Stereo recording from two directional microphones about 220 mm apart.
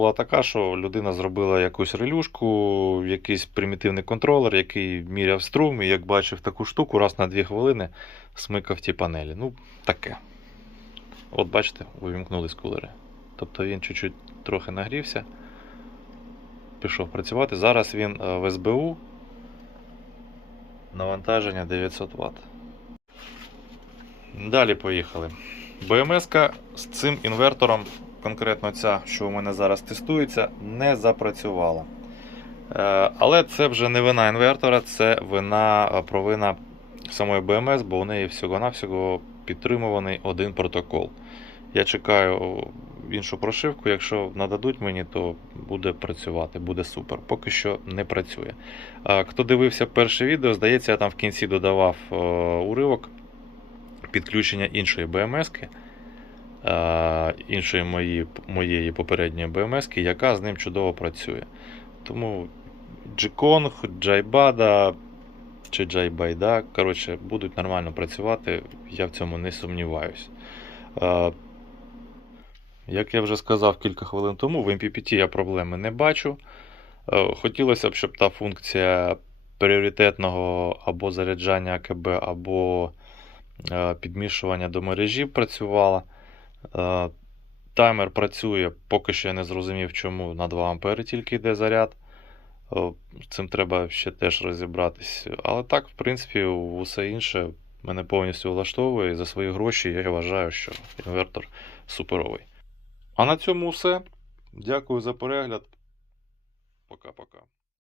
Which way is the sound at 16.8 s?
10° right (ahead or behind).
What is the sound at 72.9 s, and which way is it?
Speech, 10° right (ahead or behind).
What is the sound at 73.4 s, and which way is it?
Speech, 25° right (ahead or behind).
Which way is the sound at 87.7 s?
10° right (ahead or behind).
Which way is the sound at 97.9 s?
5° right (ahead or behind).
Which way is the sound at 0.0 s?
5° right (ahead or behind).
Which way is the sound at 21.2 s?
10° right (ahead or behind).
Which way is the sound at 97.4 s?
30° left (ahead or behind).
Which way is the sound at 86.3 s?
10° right (ahead or behind).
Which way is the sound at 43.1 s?
15° right (ahead or behind).